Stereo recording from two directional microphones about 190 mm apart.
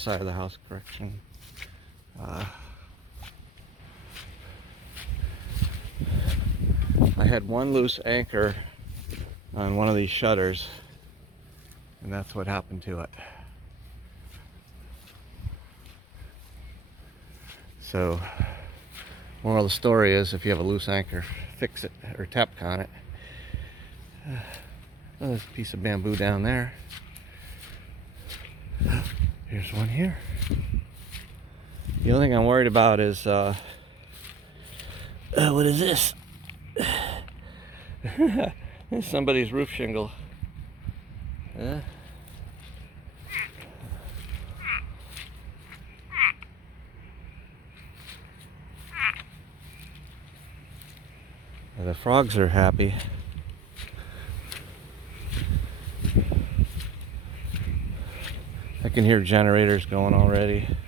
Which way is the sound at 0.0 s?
30° right (ahead or behind).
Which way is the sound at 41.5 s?
Centre (ahead or behind).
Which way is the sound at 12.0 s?
10° right (ahead or behind).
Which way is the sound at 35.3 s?
35° right (ahead or behind).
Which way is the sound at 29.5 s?
10° right (ahead or behind).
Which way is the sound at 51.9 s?
25° right (ahead or behind).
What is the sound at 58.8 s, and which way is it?
Speech, 25° right (ahead or behind).